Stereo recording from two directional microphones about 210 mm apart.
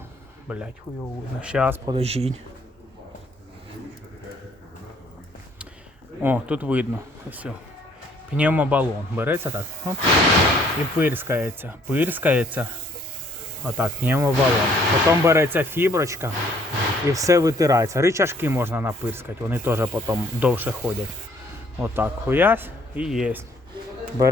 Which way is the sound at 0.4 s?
5° right (ahead or behind).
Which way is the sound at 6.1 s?
5° right (ahead or behind).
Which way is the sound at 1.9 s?
30° right (ahead or behind).